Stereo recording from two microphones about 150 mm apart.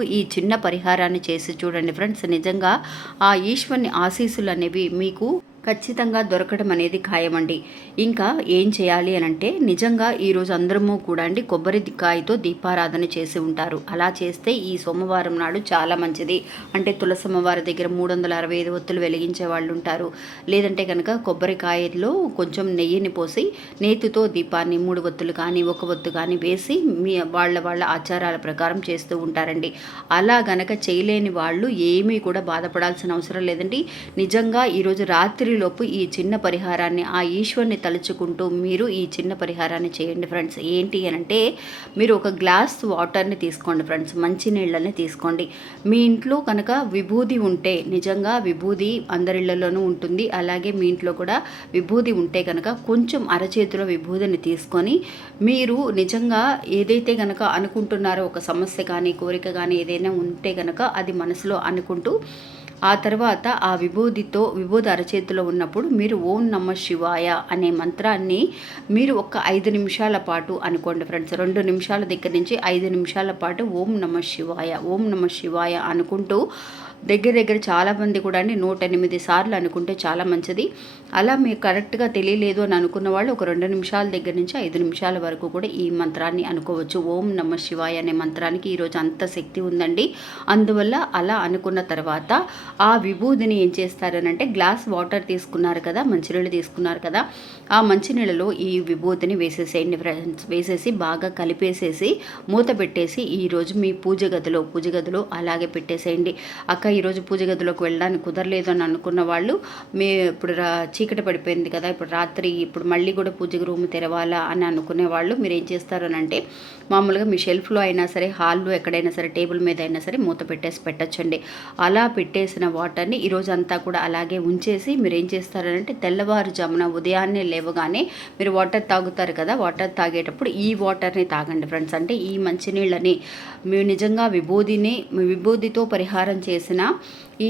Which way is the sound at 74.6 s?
Centre (ahead or behind).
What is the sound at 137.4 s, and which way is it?
Music, 10° right (ahead or behind).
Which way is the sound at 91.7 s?
5° right (ahead or behind).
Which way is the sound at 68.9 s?
Centre (ahead or behind).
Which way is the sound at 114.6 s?
5° right (ahead or behind).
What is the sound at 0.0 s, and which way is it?
A woman's voice, 5° left (ahead or behind).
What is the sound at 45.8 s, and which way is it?
A woman's voice, 5° right (ahead or behind).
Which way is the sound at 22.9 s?
5° right (ahead or behind).